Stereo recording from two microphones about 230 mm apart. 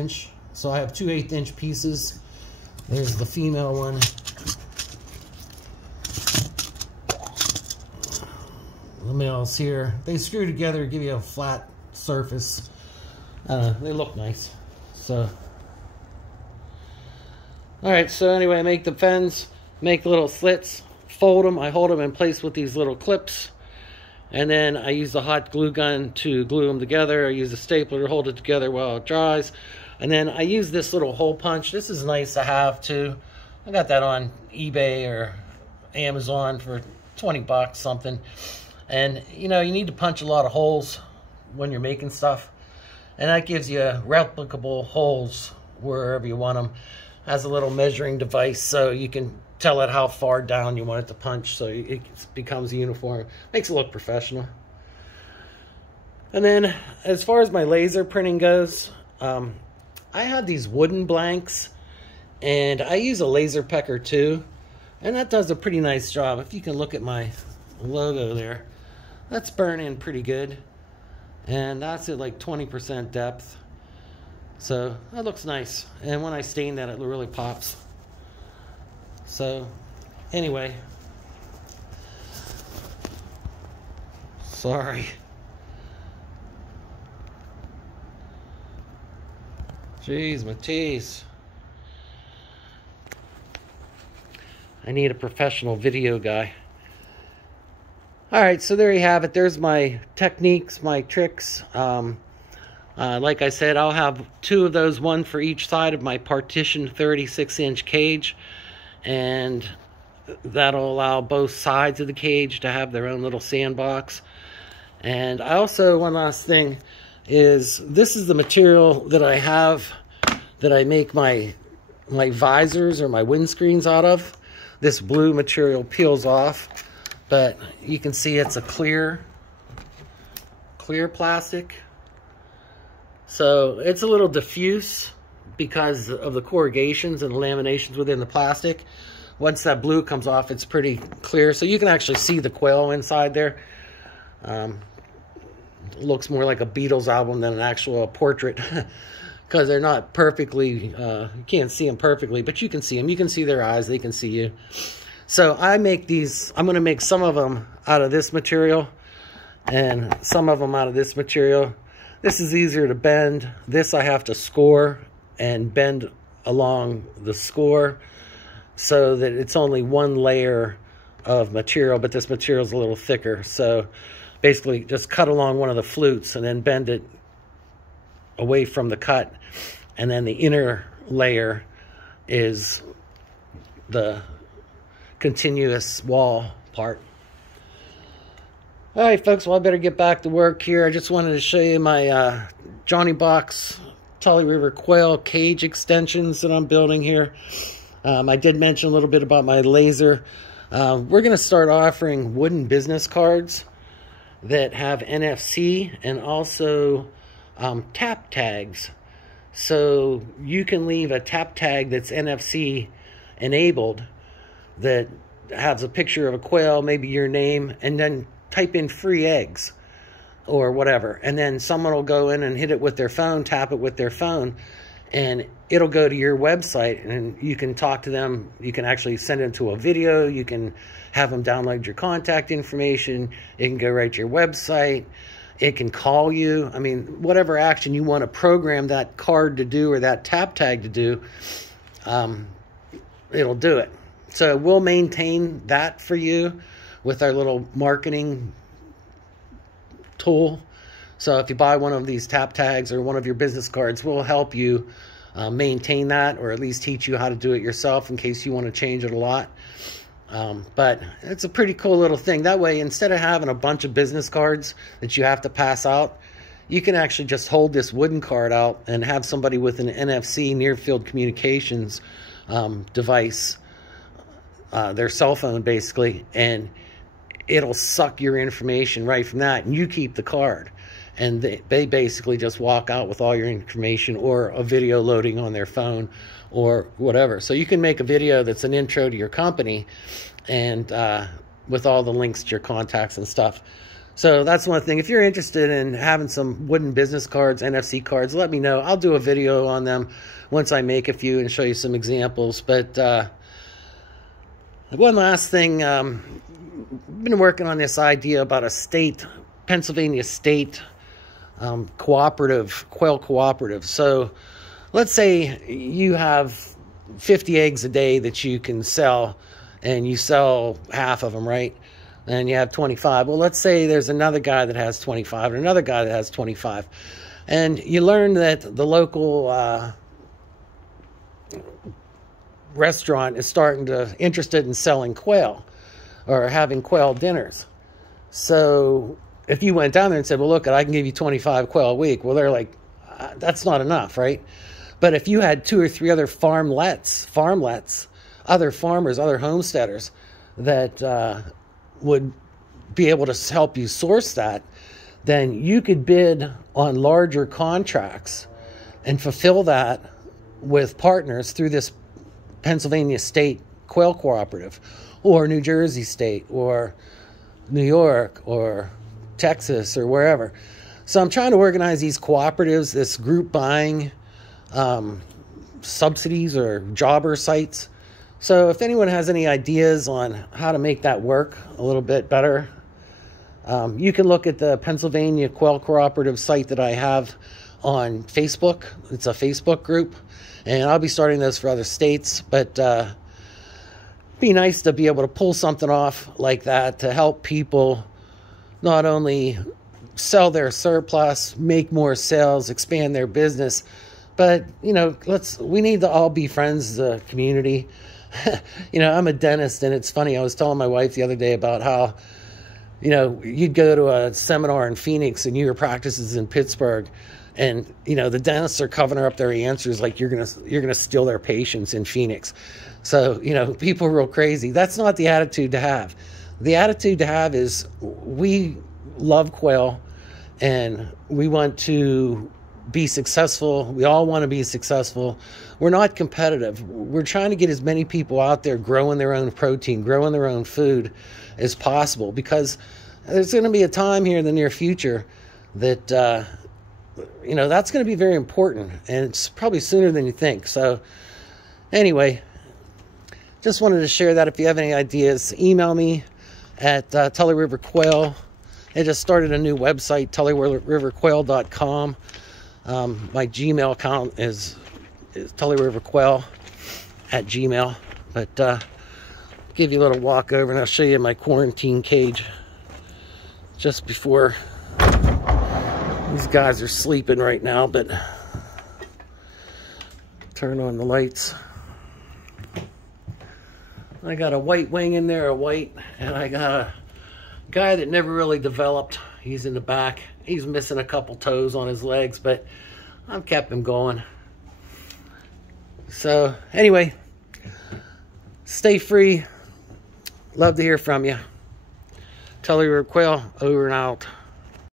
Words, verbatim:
inch. So I have two eighth inch pieces. There's the female one. The males here. They screw together, give you a flat surface. Uh, they look nice. So, all right. So anyway, I make the fins, make little slits, fold them. I hold them in place with these little clips, and then I use the hot glue gun to glue them together. I use a stapler to hold it together while it dries, and then I use this little hole punch. This is nice to have too. I got that on eBay or Amazon for twenty bucks something. And you know, you need to punch a lot of holes when you're making stuff. And that gives you replicable holes wherever you want them. Has a little measuring device so you can tell it how far down you want it to punch, so it becomes uniform. Makes it look professional. And then as far as my laser printing goes, um, I have these wooden blanks, and I use a laser pecker too, and that does a pretty nice job. If you can look at my logo there, that's burning pretty good. And that's at like twenty percent depth. So that looks nice. And when I stain that, it really pops. So anyway. Sorry. Jeez, Matisse. I need a professional video guy. All right, so there you have it. There's my techniques, my tricks. Um, uh, like I said, I'll have two of those, one for each side of my partition thirty-six inch cage. And that'll allow both sides of the cage to have their own little sandbox. And I also, one last thing, is this is the material that I have, that I make my, my visors or my windscreens out of. This blue material peels off. But you can see it's a clear, clear plastic. So it's a little diffuse because of the corrugations and the laminations within the plastic. Once that blue comes off, it's pretty clear. So you can actually see the quail inside there. Um, it looks more like a Beatles album than an actual portrait because they're not perfectly, uh, you can't see them perfectly, but you can see them. You can see their eyes, they can see you. So I make these, I'm going to make some of them out of this material and some of them out of this material. This is easier to bend. This I have to score and bend along the score so that it's only one layer of material, but this material is a little thicker. So basically just cut along one of the flutes and then bend it away from the cut. And then the inner layer is the continuous wall part. All right, folks, well, I better get back to work here. I just wanted to show you my uh, Johnny Box Tully River Quail cage extensions that I'm building here. Um, I did mention a little bit about my laser. Uh, we're going to start offering wooden business cards that have N F C and also um, tap tags. So you can leave a tap tag that's N F C enabled that has a picture of a quail, maybe your name, and then type in free eggs or whatever. And then someone will go in and hit it with their phone, tap it with their phone, and it'll go to your website and you can talk to them. You can actually send it to a video. You can have them download your contact information. It can go right to your website. It can call you. I mean, whatever action you want to program that card to do or that tap tag to do, um, it'll do it. So we'll maintain that for you with our little marketing tool. So if you buy one of these tap tags or one of your business cards, we'll help you uh, maintain that, or at least teach you how to do it yourself in case you want to change it a lot. Um, but it's a pretty cool little thing. That way, instead of having a bunch of business cards that you have to pass out, you can actually just hold this wooden card out and have somebody with an N F C, near field communications, um, device, uh, their cell phone basically, and it'll suck your information right from that, and you keep the card. And they, they basically just walk out with all your information or a video loading on their phone or whatever. So you can make a video that's an intro to your company and uh, with all the links to your contacts and stuff. So that's one thing. If you're interested in having some wooden business cards, N F C cards, let me know. I'll do a video on them once I make a few and show you some examples. But uh, one last thing, um, I've been working on this idea about a state, Pennsylvania state um, cooperative, quail cooperative. So let's say you have fifty eggs a day that you can sell, and you sell half of them, right? And you have twenty-five. Well, let's say there's another guy that has twenty-five and another guy that has twenty-five. And you learn that the local uh, restaurant is starting to interested in selling quail or having quail dinners. So if you went down there and said, well, look, I can give you twenty-five quail a week. Well, they're like, that's not enough, right? But if you had two or three other farmlets, farmlets, other farmers, other homesteaders that uh, would be able to help you source that, then you could bid on larger contracts and fulfill that with partners through this Pennsylvania state quail cooperative, or New Jersey state, or New York, or Texas, or wherever. So I'm trying to organize these cooperatives, this group buying um, subsidies or jobber sites. So if anyone has any ideas on how to make that work a little bit better, um, you can look at the Pennsylvania Quail Cooperative site that I have on Facebook. It's a Facebook group, and I'll be starting those for other states. But uh, it'd be nice to be able to pull something off like that to help people not only sell their surplus, make more sales, expand their business, but, you know, let's we need to all be friends as a community. You know, I'm a dentist, and it's funny. I was telling my wife the other day about how, you know, you'd go to a seminar in Phoenix and your practice is in Pittsburgh, and, you know, the dentists are covering up their answers like you're gonna you're gonna steal their patients in Phoenix. So, you know, people are real crazy. That's not the attitude to have. The attitude to have is we love quail, and we want to be successful. We all want to be successful. We're not competitive. We're trying to get as many people out there growing their own protein, growing their own food as possible, because there's going to be a time here in the near future that, uh, you know, that's going to be very important, and it's probably sooner than you think. So anyway, just wanted to share that. If you have any ideas, email me at uh, Tully River Quail. I just started a new website, tully river quail dot com. Um, my Gmail account is, is Tully River Quail at Gmail. But uh, I'll give you a little walk over, and I'll show you my quarantine cage just before. These guys are sleeping right now, but turn on the lights. I got a white wing in there, a white, and I got a guy that never really developed. He's in the back. He's missing a couple toes on his legs, but I've kept him going. So anyway, stay free. Love to hear from you. Tully River Quail, over and out.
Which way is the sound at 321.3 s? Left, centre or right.
Centre.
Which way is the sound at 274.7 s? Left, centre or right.
Centre.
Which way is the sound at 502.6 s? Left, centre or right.
Centre.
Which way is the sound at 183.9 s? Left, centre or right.
Centre.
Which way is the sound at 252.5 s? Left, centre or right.
Centre.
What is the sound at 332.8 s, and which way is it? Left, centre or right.
Speech, centre.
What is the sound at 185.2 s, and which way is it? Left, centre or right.
Speech, centre.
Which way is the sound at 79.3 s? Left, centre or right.
Centre.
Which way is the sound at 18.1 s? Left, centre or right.
Left.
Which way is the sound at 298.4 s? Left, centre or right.
Centre.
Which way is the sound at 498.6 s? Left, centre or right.
Centre.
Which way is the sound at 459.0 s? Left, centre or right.
Centre.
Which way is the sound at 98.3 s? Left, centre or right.
Centre.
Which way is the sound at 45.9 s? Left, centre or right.
Centre.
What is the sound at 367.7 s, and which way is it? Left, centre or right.
Speech, centre.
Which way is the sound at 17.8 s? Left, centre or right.
Centre.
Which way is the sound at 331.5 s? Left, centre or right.
Centre.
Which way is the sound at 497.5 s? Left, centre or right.
Centre.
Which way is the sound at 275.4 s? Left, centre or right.
Centre.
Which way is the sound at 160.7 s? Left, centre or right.
Centre.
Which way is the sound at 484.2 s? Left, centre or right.
Centre.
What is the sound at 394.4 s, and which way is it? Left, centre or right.
Speech, centre.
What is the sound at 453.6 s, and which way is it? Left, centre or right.
Speech, centre.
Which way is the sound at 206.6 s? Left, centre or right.
Centre.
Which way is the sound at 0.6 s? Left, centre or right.
Centre.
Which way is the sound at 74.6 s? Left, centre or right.
Centre.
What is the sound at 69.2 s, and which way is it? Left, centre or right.
Speech, centre.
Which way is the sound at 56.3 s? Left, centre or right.
Centre.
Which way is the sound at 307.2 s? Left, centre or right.
Centre.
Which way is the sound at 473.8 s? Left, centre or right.
Left.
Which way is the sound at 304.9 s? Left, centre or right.
Left.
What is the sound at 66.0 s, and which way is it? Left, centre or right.
Speech, centre.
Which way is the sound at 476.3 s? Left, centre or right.
Centre.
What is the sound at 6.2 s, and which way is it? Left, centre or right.
Typewriter, centre.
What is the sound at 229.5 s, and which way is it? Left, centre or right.
Speech, centre.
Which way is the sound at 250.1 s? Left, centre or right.
Centre.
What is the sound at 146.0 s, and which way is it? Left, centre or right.
Speech, centre.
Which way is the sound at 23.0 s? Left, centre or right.
Centre.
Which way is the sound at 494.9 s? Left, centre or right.
Centre.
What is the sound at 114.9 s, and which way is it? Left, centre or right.
Speech, centre.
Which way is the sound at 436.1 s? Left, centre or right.
Centre.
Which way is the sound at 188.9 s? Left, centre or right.
Centre.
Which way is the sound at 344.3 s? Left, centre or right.
Centre.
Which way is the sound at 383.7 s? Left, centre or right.
Centre.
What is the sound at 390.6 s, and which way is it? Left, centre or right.
Speech, centre.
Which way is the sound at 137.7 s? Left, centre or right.
Centre.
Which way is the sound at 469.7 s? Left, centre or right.
Left.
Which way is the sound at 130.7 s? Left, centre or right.
Centre.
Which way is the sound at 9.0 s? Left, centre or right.
Centre.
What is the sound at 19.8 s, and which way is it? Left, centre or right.
Speech, centre.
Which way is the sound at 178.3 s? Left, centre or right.
Centre.